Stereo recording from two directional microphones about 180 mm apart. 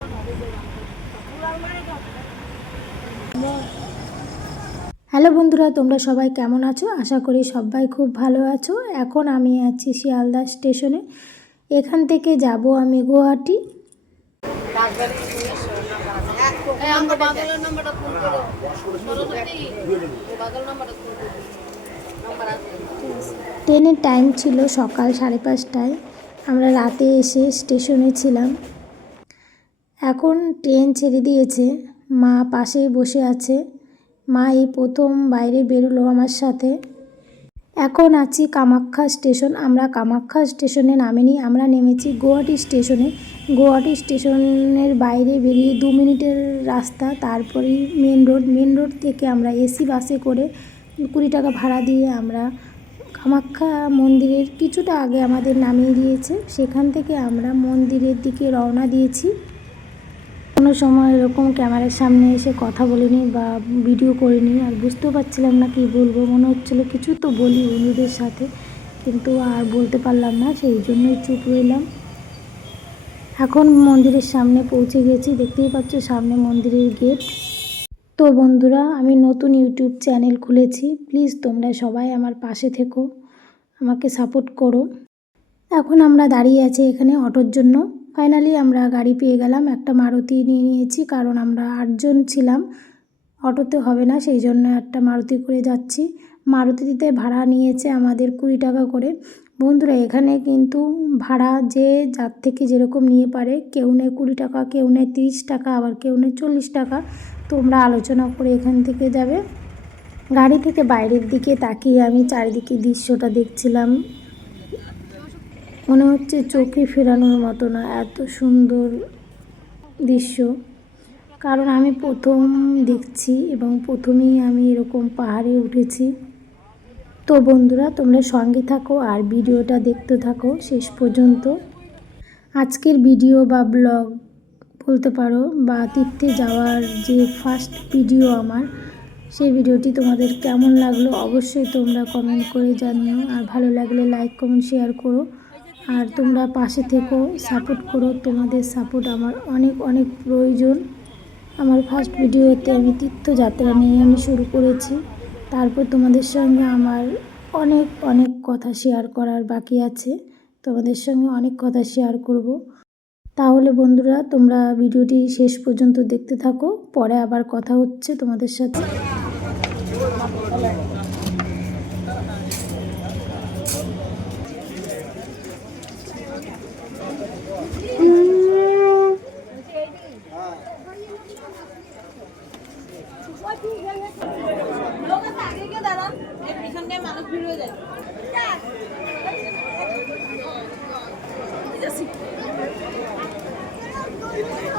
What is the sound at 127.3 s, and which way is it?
A woman's voice, 15° left (ahead or behind).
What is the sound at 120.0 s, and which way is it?
A woman's voice, 15° left (ahead or behind).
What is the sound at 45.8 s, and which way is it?
Speech, 15° left (ahead or behind).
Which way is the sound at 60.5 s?
10° left (ahead or behind).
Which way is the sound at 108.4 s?
15° left (ahead or behind).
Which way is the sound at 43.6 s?
15° left (ahead or behind).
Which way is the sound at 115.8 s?
10° left (ahead or behind).